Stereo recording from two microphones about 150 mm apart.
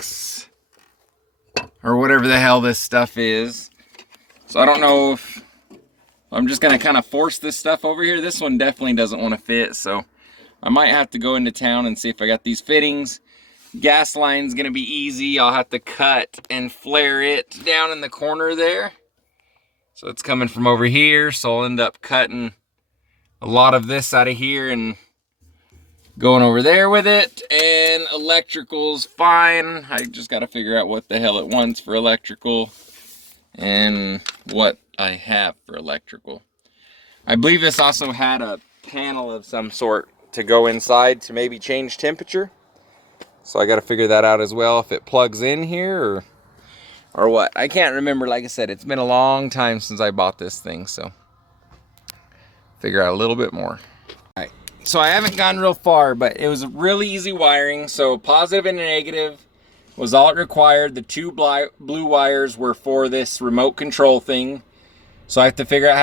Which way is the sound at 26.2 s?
30° right (ahead or behind).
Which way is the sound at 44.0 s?
35° right (ahead or behind).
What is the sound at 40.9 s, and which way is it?
Speech, 30° right (ahead or behind).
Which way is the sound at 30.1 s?
45° right (ahead or behind).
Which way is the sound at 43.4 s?
35° right (ahead or behind).